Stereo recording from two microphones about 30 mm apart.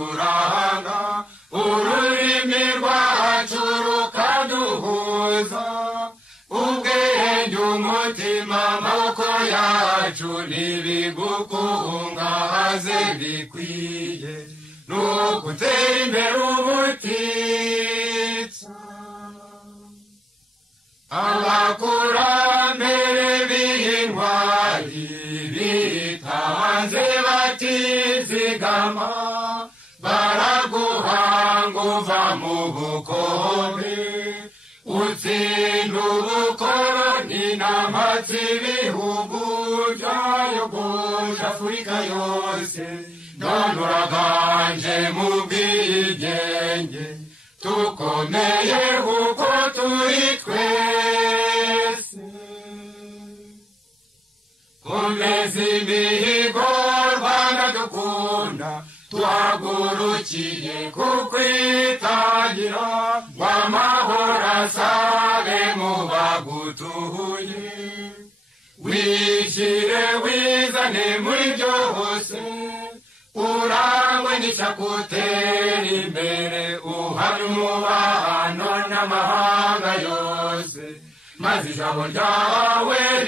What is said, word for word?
turanga ururimi rwacu rukaduhuza ubwenge umutima amaboko yacu ntibigukungahaze bikwiye nugutera imbere ubutitsa abakurambere b'intwari bitanze batizigama baraguhanga uva mu bukombe utsinda ubukoroni n'amatsi ibihugu byayogoje Afurika yose none uraganje mu bwigenge tukomeye kuko turi twese komeza imihigo Rwanda dukunda tuhagurukiye kukwitangira ngo amahoro asabe mu bagutuye wishyire wizane muri byose urangwe n'ishyakutera imbere uhamye umubano n'amahanga yose maze ijambo ryawe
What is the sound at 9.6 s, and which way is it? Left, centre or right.
Chant, right.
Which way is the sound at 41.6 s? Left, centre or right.
Right.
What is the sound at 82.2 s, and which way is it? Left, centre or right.
Mantra, right.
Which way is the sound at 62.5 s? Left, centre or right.
Right.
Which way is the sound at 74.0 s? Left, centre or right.
Right.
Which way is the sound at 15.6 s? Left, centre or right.
Right.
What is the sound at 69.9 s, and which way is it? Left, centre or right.
Chant, right.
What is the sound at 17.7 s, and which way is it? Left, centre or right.
Chant, right.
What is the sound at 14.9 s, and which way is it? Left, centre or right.
Mantra, right.